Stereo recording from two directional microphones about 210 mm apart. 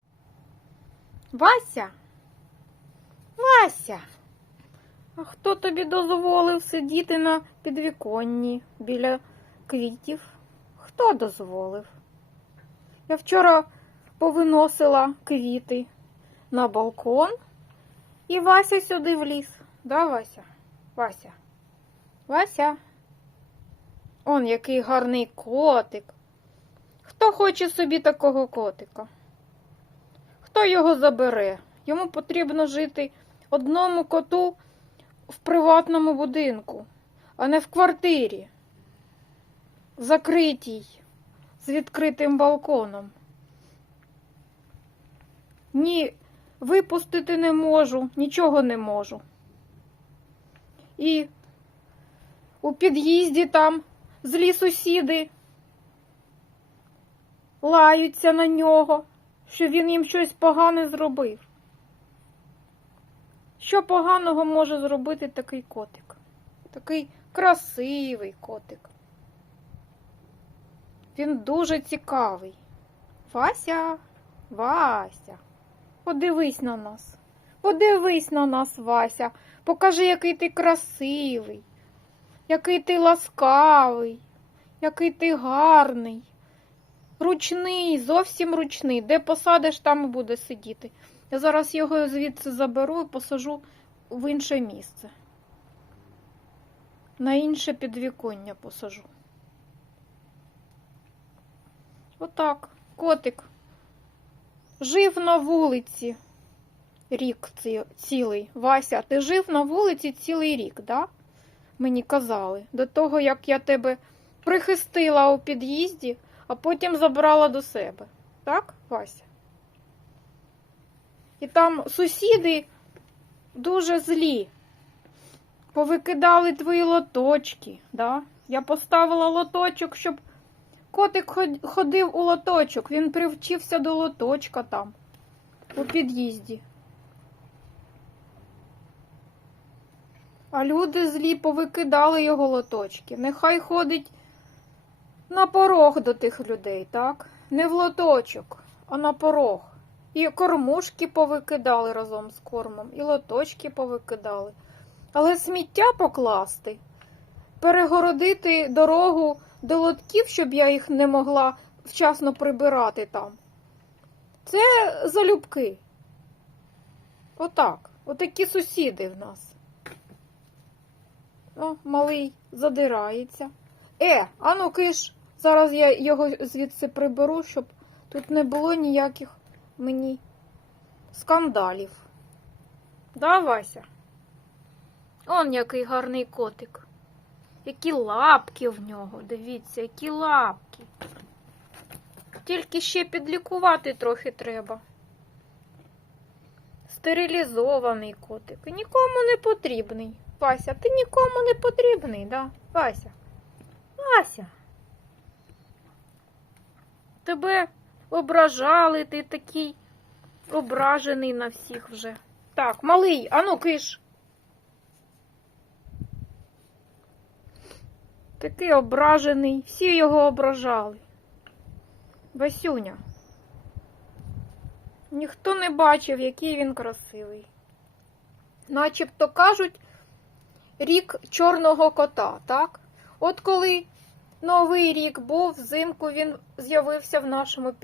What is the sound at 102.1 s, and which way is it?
Speech, 5° left (ahead or behind).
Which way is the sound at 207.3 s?
5° right (ahead or behind).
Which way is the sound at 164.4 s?
20° left (ahead or behind).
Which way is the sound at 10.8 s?
10° left (ahead or behind).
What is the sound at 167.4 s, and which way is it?
Speech, 20° left (ahead or behind).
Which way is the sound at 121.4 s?
Centre (ahead or behind).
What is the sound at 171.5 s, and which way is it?
A child's voice, 20° left (ahead or behind).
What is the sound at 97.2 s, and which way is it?
A woman's voice, centre (ahead or behind).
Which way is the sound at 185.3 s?
Centre (ahead or behind).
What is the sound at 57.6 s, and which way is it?
Speech, 10° left (ahead or behind).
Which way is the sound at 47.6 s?
5° left (ahead or behind).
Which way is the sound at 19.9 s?
Centre (ahead or behind).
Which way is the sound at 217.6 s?
Centre (ahead or behind).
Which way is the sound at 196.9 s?
5° left (ahead or behind).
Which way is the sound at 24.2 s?
Centre (ahead or behind).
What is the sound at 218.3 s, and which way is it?
A woman's voice, 5° left (ahead or behind).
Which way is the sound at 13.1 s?
10° left (ahead or behind).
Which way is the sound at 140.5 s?
15° left (ahead or behind).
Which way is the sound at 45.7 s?
5° left (ahead or behind).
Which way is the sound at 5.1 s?
5° left (ahead or behind).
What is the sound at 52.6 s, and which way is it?
A woman's voice, centre (ahead or behind).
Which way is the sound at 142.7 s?
15° left (ahead or behind).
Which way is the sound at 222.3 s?
5° left (ahead or behind).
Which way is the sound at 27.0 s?
Centre (ahead or behind).